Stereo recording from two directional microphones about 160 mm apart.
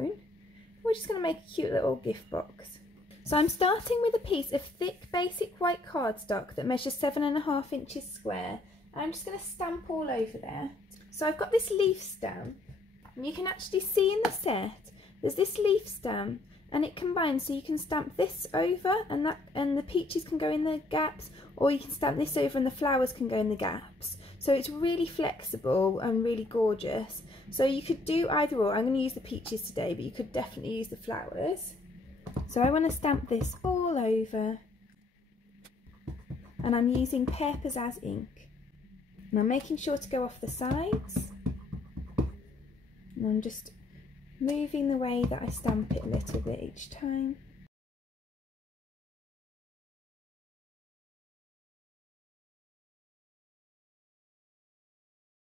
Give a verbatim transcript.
We're just going to make a cute little gift box. So I'm starting with a piece of thick basic white cardstock that measures seven and a half inches square. And I'm just going to stamp all over there. So I've got this leaf stamp, and you can actually see in the set there's this leaf stamp, and it combines, so you can stamp this over and that, and the peaches can go in the gaps, or you can stamp this over and the flowers can go in the gaps. So it's really flexible and really gorgeous. So you could do either or. I'm going to use the peaches today, but you could definitely use the flowers. So I want to stamp this all over, and I'm using Pear Pizzazz ink, and I'm making sure to go off the sides, and I'm just moving the way that I stamp it a little bit each time.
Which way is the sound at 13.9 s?
35° left (ahead or behind).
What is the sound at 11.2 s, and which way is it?
Speech, 30° left (ahead or behind).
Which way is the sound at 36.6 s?
40° left (ahead or behind).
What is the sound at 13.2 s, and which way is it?
A woman's voice, 25° left (ahead or behind).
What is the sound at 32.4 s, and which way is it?
A woman's voice, 45° left (ahead or behind).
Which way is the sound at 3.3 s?
40° left (ahead or behind).